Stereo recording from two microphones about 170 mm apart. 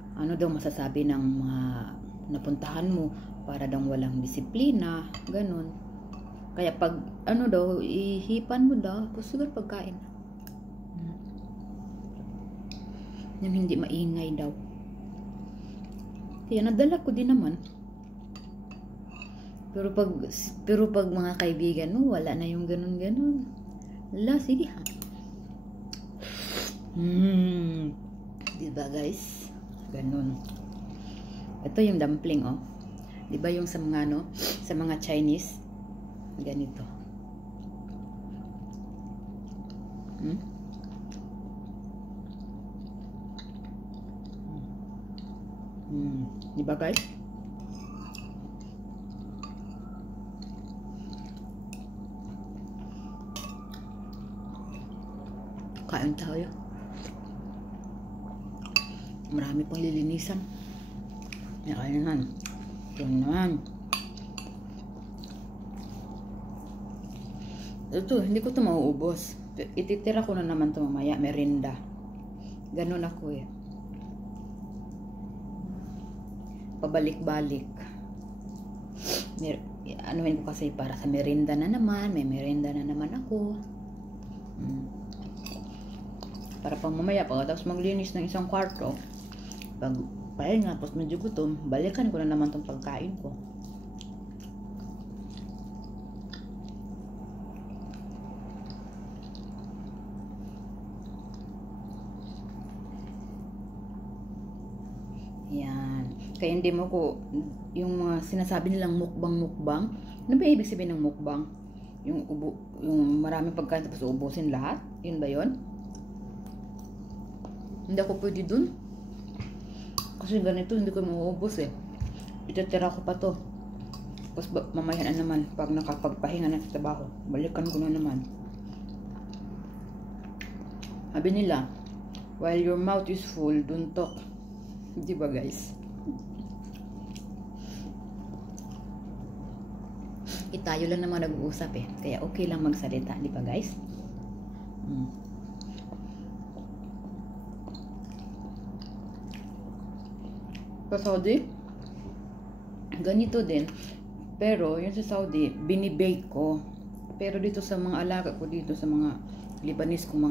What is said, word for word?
ano daw masasabi ng mga napuntahan mo, para daw walang disiplina, ganun. Kaya pag ano daw, ihipan mo daw, siguro pagkain. Yung hindi maingay daw. Kaya nadala ko din naman. Pero pag pero pag mga kaibigan mo, wala na yung ganun-ganun. Wala, sige ha. Hmm. Diba guys? Ganun. Ito yung dumpling, oh. Diba yung sa mga, no? Sa mga Chinese, ganito. Hmm? Hmm. Diba guys? Kain tayo. Marami pang lilinisan. Yan. Ito naman. Ito, hindi ko ito mauubos. Ititira ko na naman ito mamaya. Merinda. Ganun ako eh. Pabalik-balik. Anuhin ko kasi para sa merinda na naman. May merinda na naman ako. Hmm. Para pang mamaya, pagkatapos maglinis ng isang kwarto, pag pahinga, tapos medyo gutom, balikan ko na naman itong pagkain ko. Yan. Kaya hindi mo ko, yung mga sinasabi nilang mukbang-mukbang, ano ba ibig sabihin ng mukbang? Yung, ubo, yung maraming pagkain tapos ubusin lahat? Yun ba yun? Hindi ako pwede dun. Kasi ganito, hindi ko mauubos eh. Itatira ko pa to. Tapos mamaya na naman, pag nakapagpahinga na sa trabaho, balikan ko na naman. Sabi nila, while your mouth is full, don't talk. Di ba guys? E tayo lang naman nag-uusap eh. Kaya okay lang magsalita, di ba guys? Hmm. Sa Saudi, ganito din. Pero, yung sa Saudi, binibake ko. Pero dito sa mga alaga ko dito, sa mga Lebanese kong mga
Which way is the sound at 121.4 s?
15° left (ahead or behind).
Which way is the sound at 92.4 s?
45° right (ahead or behind).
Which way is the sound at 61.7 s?
15° left (ahead or behind).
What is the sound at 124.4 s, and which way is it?
Speech, 10° left (ahead or behind).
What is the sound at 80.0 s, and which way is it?
A woman's voice, 10° left (ahead or behind).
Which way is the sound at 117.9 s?
15° left (ahead or behind).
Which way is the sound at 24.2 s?
10° left (ahead or behind).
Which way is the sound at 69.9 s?
5° left (ahead or behind).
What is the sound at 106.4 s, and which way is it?
Speech, 45° right (ahead or behind).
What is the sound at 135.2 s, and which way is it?
Speech, 10° left (ahead or behind).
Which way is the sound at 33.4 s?
15° left (ahead or behind).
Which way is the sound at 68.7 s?
15° left (ahead or behind).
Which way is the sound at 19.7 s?
5° left (ahead or behind).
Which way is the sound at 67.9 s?
10° left (ahead or behind).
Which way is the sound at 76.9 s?
10° left (ahead or behind).